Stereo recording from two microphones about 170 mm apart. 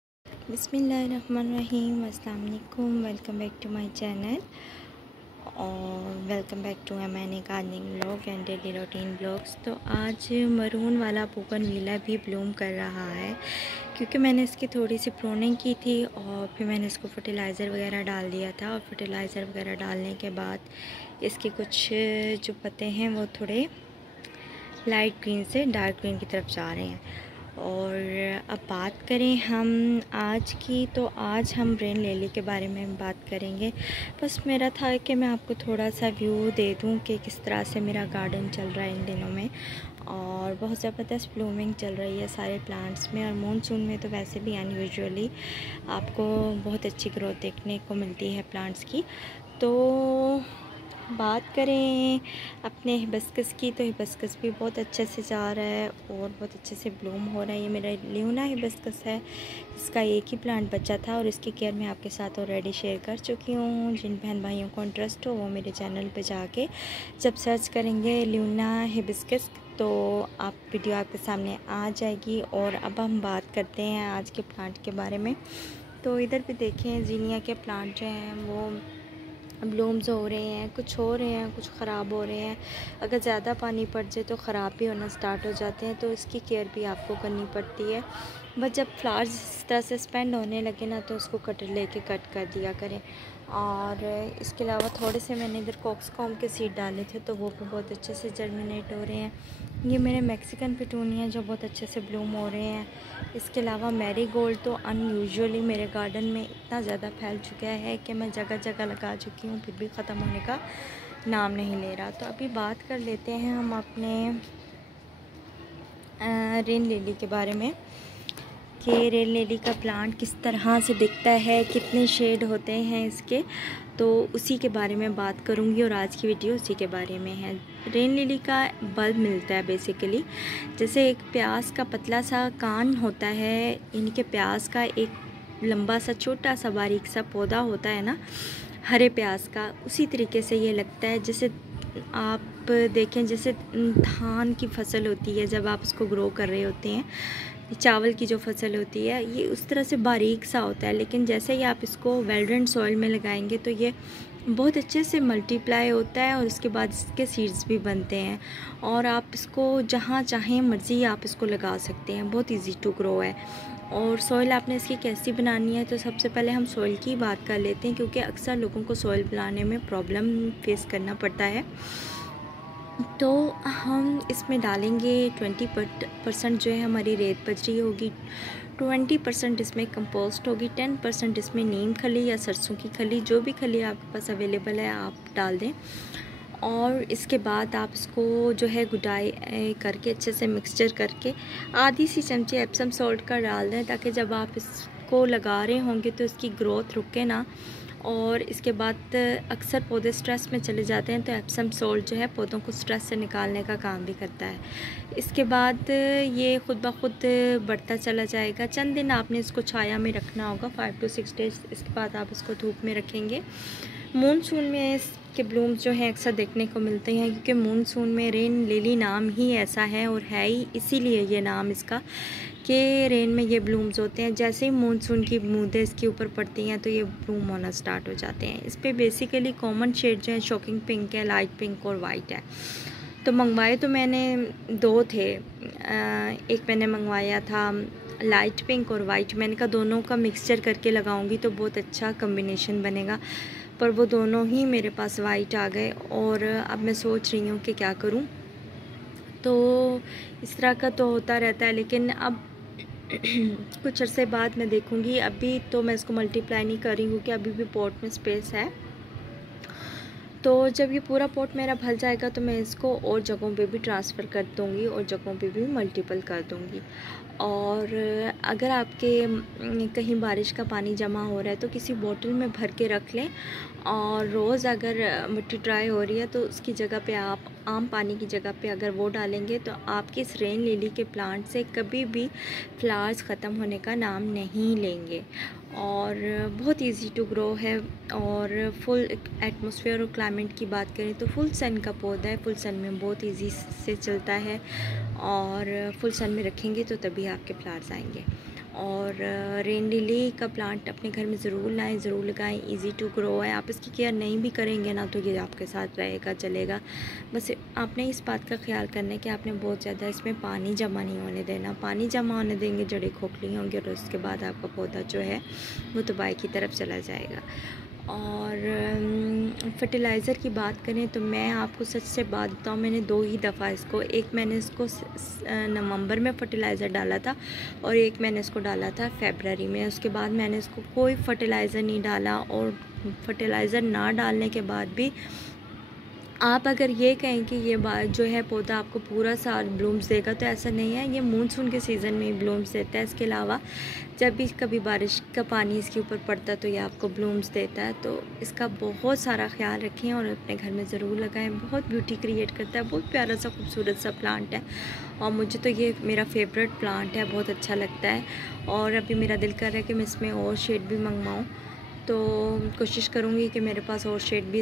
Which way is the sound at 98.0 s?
10° right (ahead or behind).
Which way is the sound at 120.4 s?
30° right (ahead or behind).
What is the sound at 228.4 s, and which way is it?
Speech, 15° right (ahead or behind).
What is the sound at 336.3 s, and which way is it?
A woman's voice, 15° right (ahead or behind).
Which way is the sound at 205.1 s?
10° right (ahead or behind).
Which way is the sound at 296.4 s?
20° right (ahead or behind).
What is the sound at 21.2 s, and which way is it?
Speech, 25° right (ahead or behind).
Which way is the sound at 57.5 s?
5° right (ahead or behind).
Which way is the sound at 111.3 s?
10° right (ahead or behind).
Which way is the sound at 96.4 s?
10° right (ahead or behind).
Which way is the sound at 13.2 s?
15° right (ahead or behind).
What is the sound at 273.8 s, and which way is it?
Speech, 15° right (ahead or behind).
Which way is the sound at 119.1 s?
10° right (ahead or behind).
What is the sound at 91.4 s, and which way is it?
Speech, 15° right (ahead or behind).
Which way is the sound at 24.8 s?
15° right (ahead or behind).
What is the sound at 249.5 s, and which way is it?
Mantra, 15° left (ahead or behind).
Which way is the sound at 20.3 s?
Centre (ahead or behind).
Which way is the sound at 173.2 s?
10° right (ahead or behind).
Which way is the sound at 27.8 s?
5° right (ahead or behind).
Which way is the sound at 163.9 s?
10° right (ahead or behind).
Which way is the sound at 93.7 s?
Centre (ahead or behind).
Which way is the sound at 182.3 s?
10° right (ahead or behind).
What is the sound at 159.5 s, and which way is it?
A woman's voice, 15° right (ahead or behind).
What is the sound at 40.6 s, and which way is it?
Speech, 10° right (ahead or behind).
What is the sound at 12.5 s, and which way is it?
A woman's voice, centre (ahead or behind).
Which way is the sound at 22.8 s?
20° right (ahead or behind).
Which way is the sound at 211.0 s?
25° right (ahead or behind).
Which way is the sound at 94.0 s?
20° right (ahead or behind).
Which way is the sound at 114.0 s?
20° right (ahead or behind).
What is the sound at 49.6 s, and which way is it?
Mantra, 5° left (ahead or behind).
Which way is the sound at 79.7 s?
20° right (ahead or behind).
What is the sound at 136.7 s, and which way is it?
A woman's voice, 10° right (ahead or behind).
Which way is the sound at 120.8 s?
45° right (ahead or behind).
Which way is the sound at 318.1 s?
20° right (ahead or behind).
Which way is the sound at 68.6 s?
15° right (ahead or behind).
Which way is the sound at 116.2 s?
20° right (ahead or behind).